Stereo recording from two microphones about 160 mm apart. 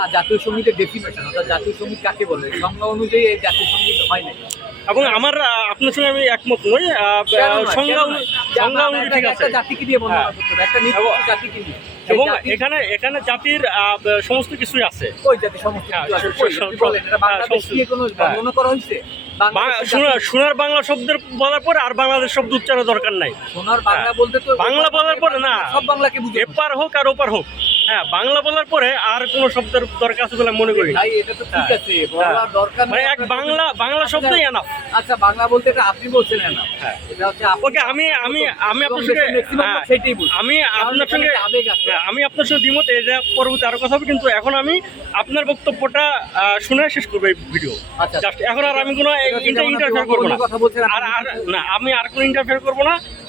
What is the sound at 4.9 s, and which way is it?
Speech, centre (ahead or behind).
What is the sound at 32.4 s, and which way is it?
Speech, 25° left (ahead or behind).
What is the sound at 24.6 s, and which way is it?
A man's voice, centre (ahead or behind).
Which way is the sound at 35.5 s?
25° left (ahead or behind).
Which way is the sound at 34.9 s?
25° left (ahead or behind).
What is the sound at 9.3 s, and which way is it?
Speech, 30° left (ahead or behind).